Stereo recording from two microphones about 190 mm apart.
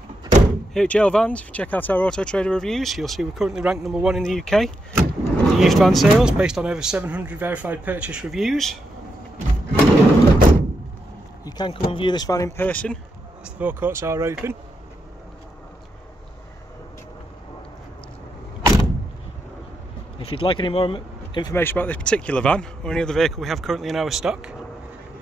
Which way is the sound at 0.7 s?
5° left (ahead or behind).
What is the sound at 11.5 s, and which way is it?
Speech, 25° left (ahead or behind).